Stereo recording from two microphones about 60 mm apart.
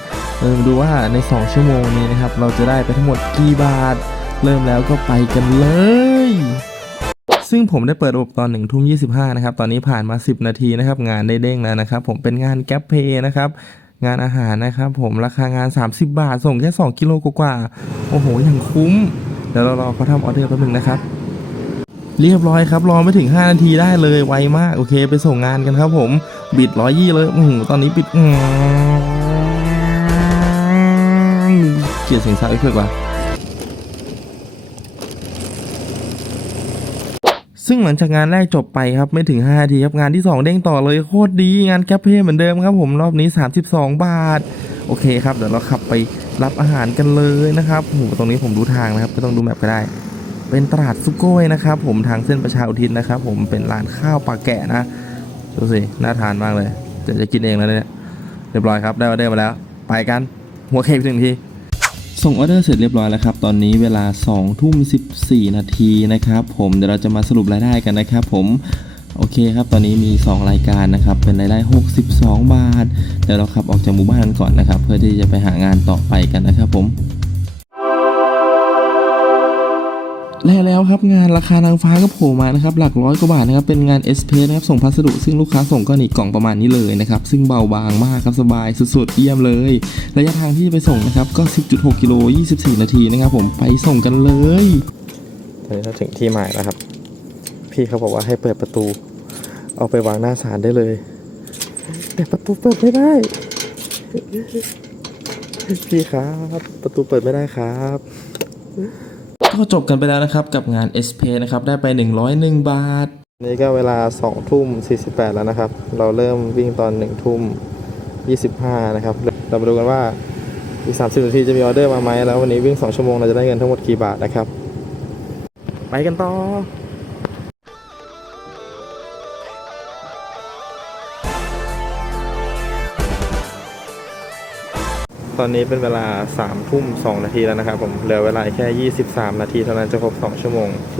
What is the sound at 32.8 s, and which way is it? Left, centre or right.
Music, centre.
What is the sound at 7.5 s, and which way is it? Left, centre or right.
Speech, left.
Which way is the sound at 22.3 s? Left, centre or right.
Left.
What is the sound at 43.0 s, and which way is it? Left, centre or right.
Speech, left.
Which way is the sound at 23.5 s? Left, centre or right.
Left.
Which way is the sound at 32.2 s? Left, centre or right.
Centre.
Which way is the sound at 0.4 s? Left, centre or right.
Centre.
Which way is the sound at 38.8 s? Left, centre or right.
Left.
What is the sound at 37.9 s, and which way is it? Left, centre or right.
Speech, left.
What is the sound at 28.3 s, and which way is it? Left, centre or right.
Music, centre.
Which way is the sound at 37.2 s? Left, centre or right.
Centre.